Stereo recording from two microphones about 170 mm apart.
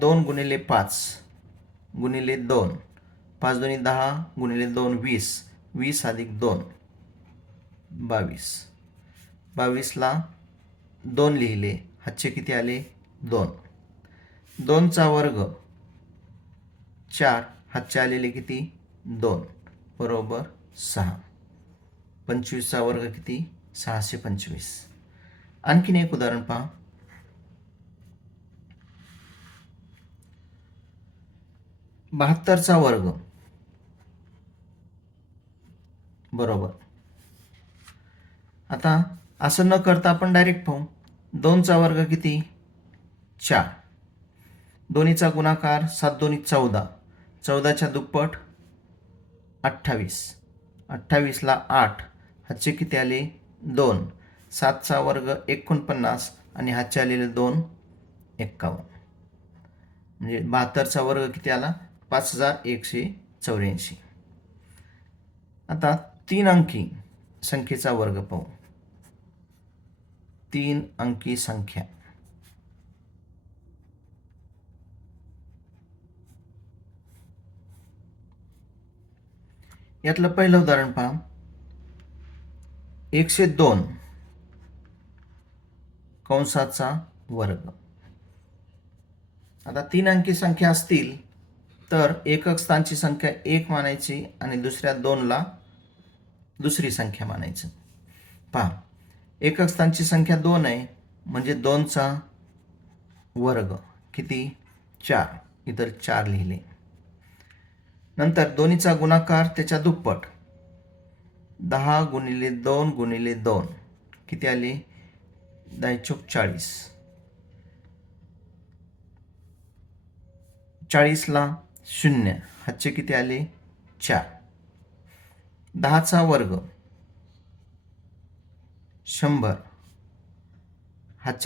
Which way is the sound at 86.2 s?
15° left (ahead or behind).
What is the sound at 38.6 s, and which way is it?
Speech, 15° left (ahead or behind).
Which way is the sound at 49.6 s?
15° left (ahead or behind).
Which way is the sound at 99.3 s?
15° left (ahead or behind).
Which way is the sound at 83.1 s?
25° left (ahead or behind).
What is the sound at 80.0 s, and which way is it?
Speech, 15° left (ahead or behind).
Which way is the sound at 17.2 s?
20° left (ahead or behind).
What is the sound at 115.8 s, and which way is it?
Speech, 15° left (ahead or behind).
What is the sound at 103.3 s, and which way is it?
Speech, 15° left (ahead or behind).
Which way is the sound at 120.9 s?
15° left (ahead or behind).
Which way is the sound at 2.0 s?
20° left (ahead or behind).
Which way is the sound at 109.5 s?
15° left (ahead or behind).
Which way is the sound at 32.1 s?
30° left (ahead or behind).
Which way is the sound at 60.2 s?
15° left (ahead or behind).